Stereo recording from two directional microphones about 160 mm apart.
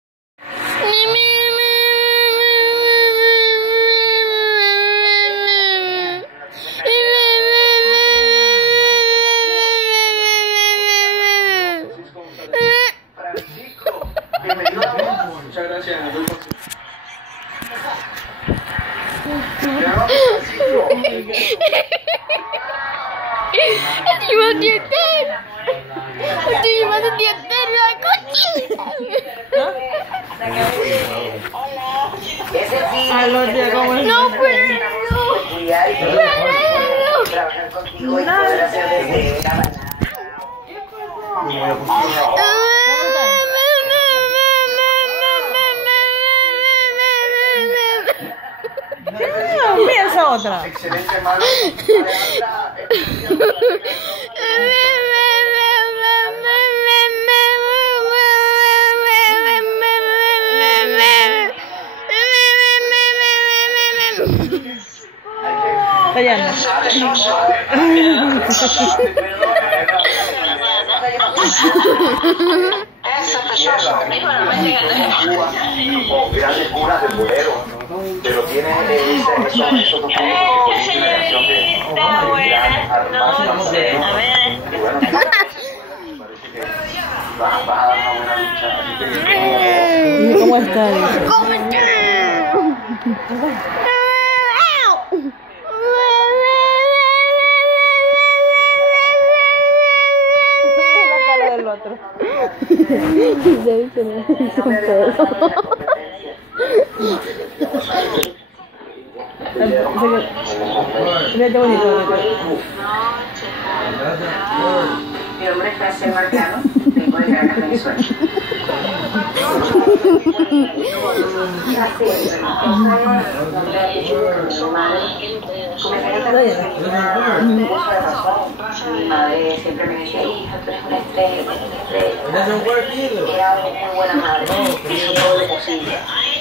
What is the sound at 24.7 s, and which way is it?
A woman's voice, 15° right (ahead or behind).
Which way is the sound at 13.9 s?
20° right (ahead or behind).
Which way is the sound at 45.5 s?
40° right (ahead or behind).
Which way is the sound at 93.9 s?
90° right.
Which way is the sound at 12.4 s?
35° right (ahead or behind).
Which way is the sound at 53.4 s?
20° right (ahead or behind).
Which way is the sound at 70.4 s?
30° left (ahead or behind).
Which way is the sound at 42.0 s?
20° right (ahead or behind).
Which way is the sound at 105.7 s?
35° right (ahead or behind).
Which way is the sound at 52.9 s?
30° right (ahead or behind).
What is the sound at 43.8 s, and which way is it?
Baby cry, 40° right (ahead or behind).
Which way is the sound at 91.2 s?
55° right (ahead or behind).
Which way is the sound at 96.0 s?
60° right (ahead or behind).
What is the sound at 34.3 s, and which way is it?
A child's voice, centre (ahead or behind).